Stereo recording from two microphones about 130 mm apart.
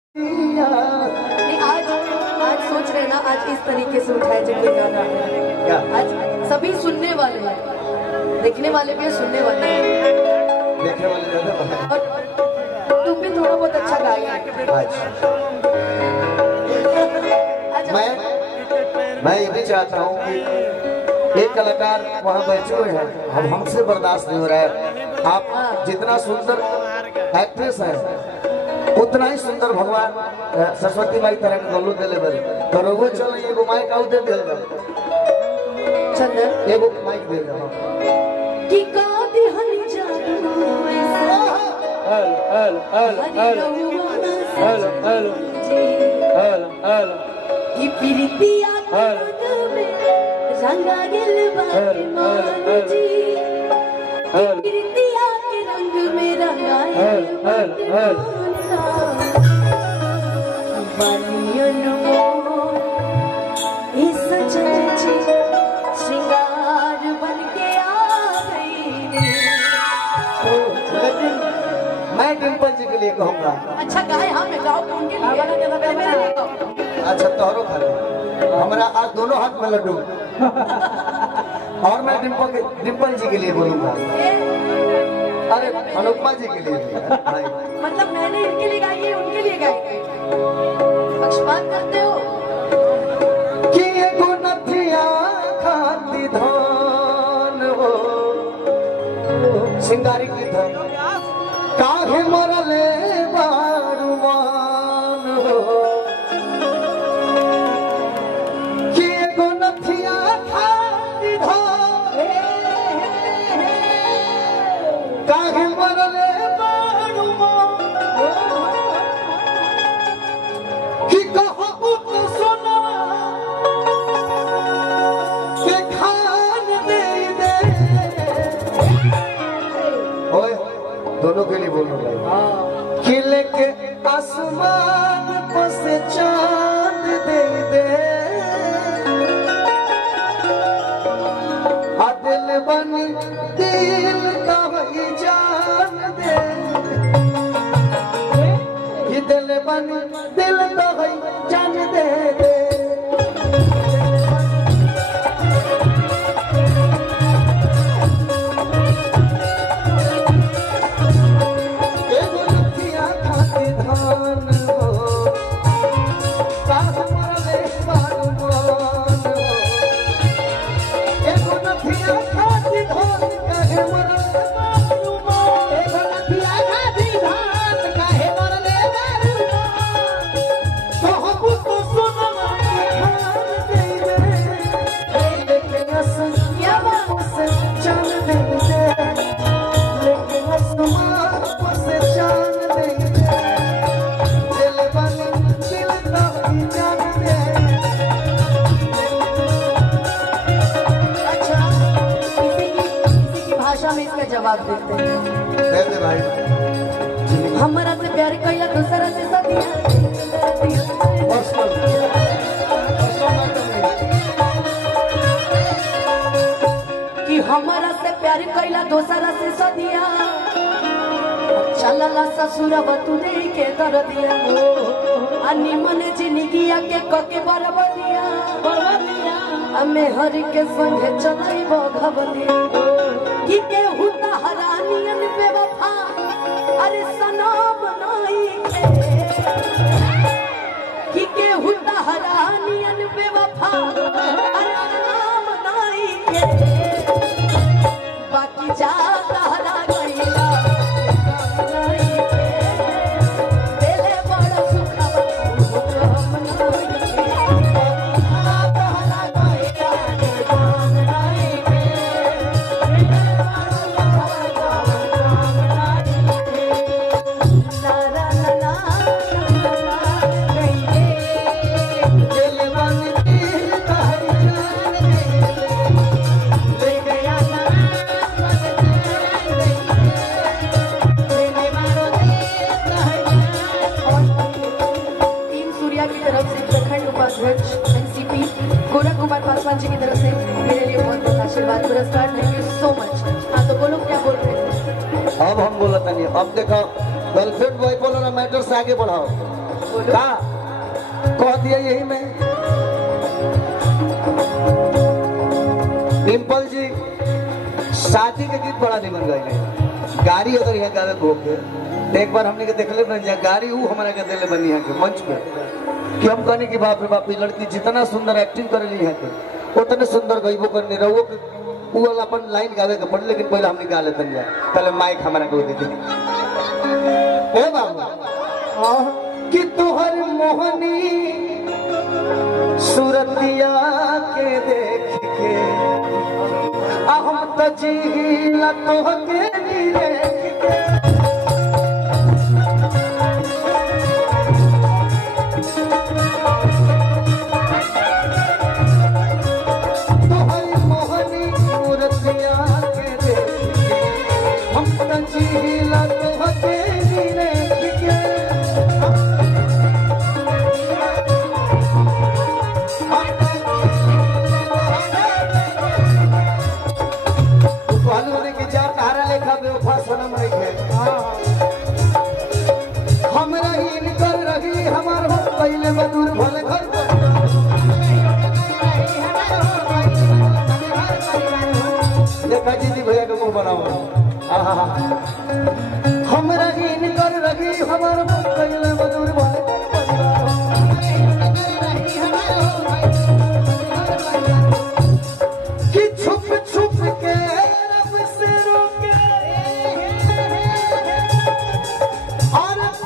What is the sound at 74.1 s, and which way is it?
Speech, 15° left (ahead or behind).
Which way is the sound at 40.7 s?
15° left (ahead or behind).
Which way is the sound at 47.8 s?
15° left (ahead or behind).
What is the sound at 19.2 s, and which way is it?
Speech, 15° left (ahead or behind).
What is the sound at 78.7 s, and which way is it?
Speech, 15° left (ahead or behind).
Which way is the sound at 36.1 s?
20° left (ahead or behind).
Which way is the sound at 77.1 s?
10° left (ahead or behind).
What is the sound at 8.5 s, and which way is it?
A woman's voice, 15° right (ahead or behind).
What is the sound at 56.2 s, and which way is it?
Music, 10° left (ahead or behind).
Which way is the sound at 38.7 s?
20° left (ahead or behind).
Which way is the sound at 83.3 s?
15° left (ahead or behind).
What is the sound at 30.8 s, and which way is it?
Music, 20° left (ahead or behind).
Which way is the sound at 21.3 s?
15° left (ahead or behind).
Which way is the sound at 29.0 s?
20° left (ahead or behind).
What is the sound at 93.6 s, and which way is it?
Music, 15° left (ahead or behind).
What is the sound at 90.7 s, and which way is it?
Music, 15° left (ahead or behind).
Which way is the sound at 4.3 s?
15° right (ahead or behind).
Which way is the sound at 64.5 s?
15° left (ahead or behind).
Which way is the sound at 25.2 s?
15° left (ahead or behind).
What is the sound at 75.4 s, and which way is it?
Speech, 15° right (ahead or behind).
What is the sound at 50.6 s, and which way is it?
Music, 15° left (ahead or behind).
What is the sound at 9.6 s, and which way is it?
Music, 15° left (ahead or behind).